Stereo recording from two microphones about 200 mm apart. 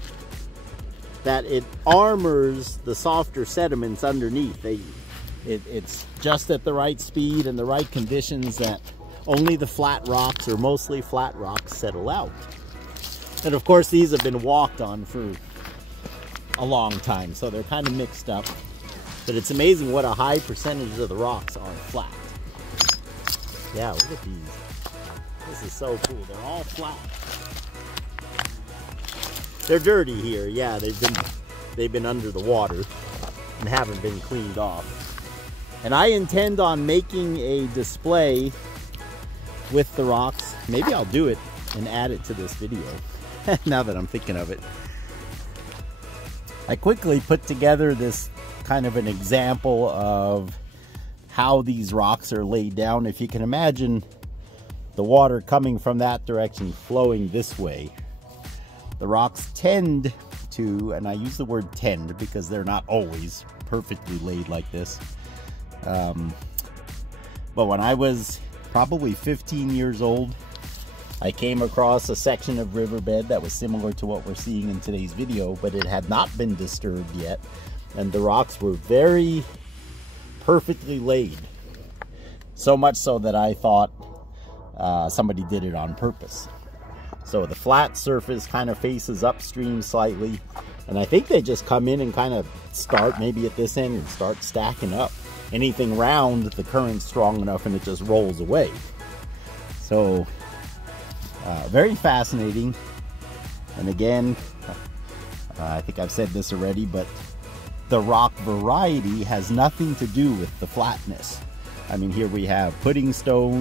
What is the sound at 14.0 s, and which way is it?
Speech, 20° right (ahead or behind).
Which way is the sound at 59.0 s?
25° right (ahead or behind).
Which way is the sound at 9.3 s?
5° right (ahead or behind).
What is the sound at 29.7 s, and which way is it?
Speech, 15° right (ahead or behind).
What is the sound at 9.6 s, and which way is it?
Speech, 30° right (ahead or behind).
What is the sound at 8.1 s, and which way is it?
Speech, 45° right (ahead or behind).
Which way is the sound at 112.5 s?
50° right (ahead or behind).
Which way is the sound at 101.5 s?
30° right (ahead or behind).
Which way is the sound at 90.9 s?
25° right (ahead or behind).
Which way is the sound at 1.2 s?
15° right (ahead or behind).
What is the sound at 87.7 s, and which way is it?
Speech, 30° right (ahead or behind).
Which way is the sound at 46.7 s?
20° right (ahead or behind).